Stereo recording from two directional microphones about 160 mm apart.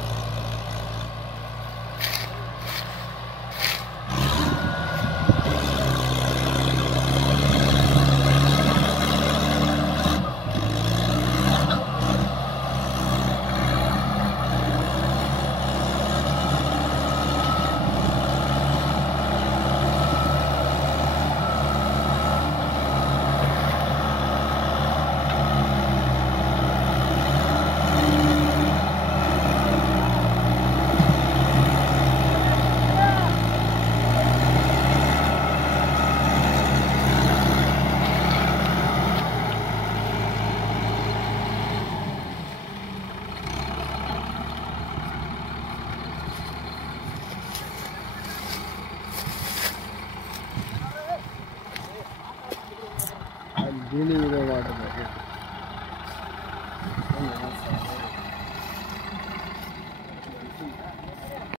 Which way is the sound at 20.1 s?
40° left (ahead or behind).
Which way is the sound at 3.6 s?
10° right (ahead or behind).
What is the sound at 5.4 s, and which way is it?
Vehicle, 5° left (ahead or behind).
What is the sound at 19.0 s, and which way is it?
Vehicle, 35° left (ahead or behind).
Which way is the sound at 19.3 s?
15° left (ahead or behind).